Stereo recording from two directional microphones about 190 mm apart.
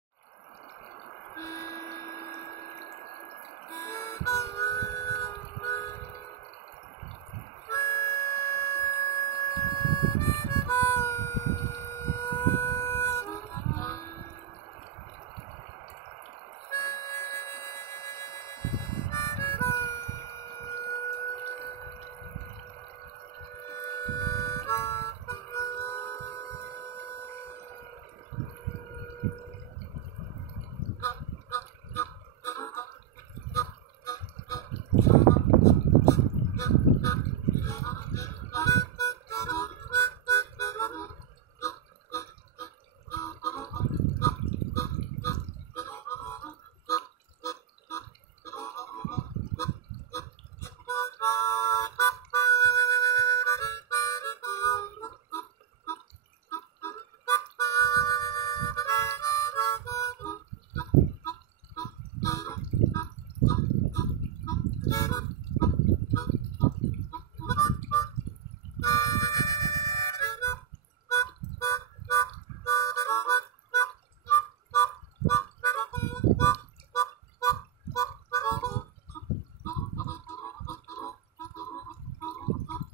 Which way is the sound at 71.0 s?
15° left (ahead or behind).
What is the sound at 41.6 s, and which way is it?
Burping, 15° left (ahead or behind).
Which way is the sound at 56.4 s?
15° left (ahead or behind).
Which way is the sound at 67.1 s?
15° left (ahead or behind).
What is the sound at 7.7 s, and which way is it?
Music, 15° left (ahead or behind).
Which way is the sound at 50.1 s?
15° left (ahead or behind).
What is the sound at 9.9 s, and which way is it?
Music, 15° left (ahead or behind).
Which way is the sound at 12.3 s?
10° left (ahead or behind).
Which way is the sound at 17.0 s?
15° left (ahead or behind).